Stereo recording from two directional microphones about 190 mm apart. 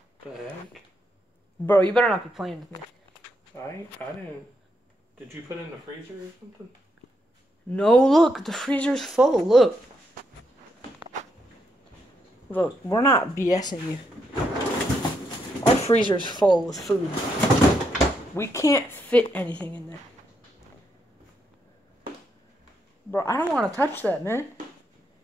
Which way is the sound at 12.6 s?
15° left (ahead or behind).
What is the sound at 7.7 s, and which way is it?
Speech, 5° left (ahead or behind).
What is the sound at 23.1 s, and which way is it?
A woman's voice, 15° left (ahead or behind).